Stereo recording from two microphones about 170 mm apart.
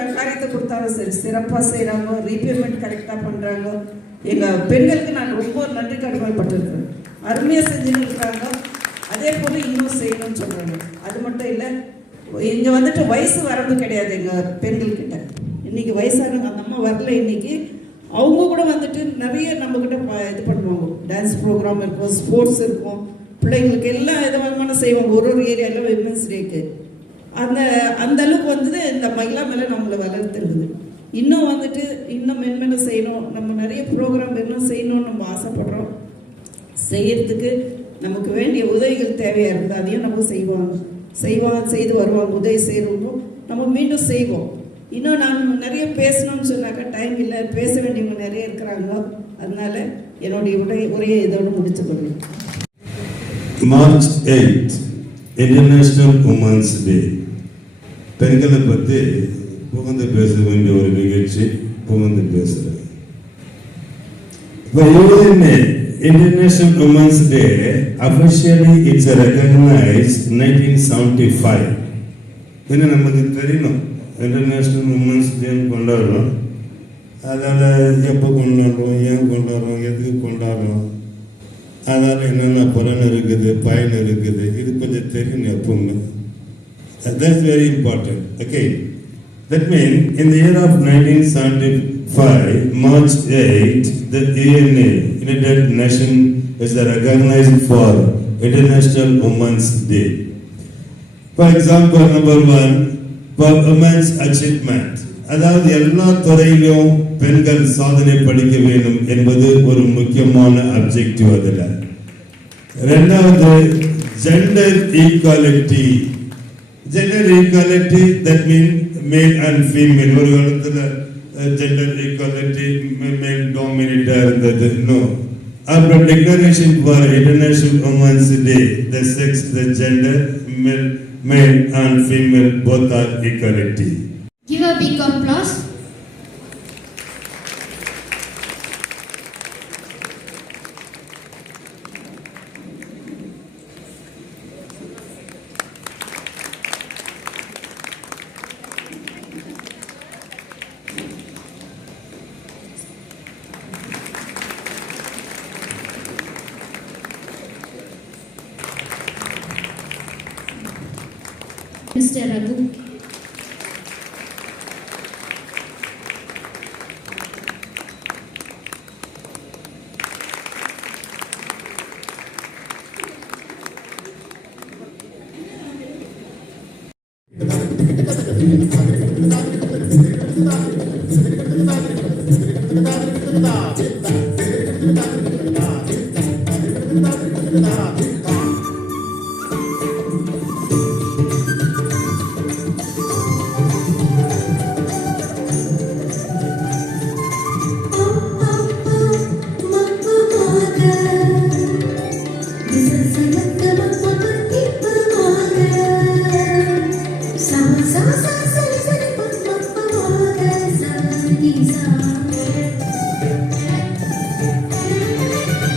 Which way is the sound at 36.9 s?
55° left (ahead or behind).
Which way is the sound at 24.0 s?
50° left (ahead or behind).